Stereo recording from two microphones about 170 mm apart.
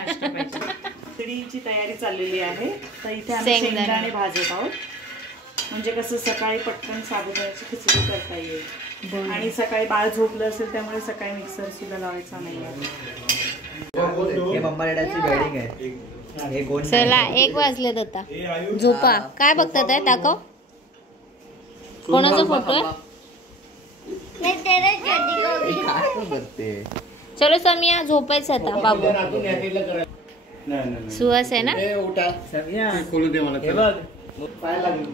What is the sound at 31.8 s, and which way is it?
Speech, 60° left (ahead or behind).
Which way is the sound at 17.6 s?
25° left (ahead or behind).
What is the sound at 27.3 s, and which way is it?
A woman's voice, 35° left (ahead or behind).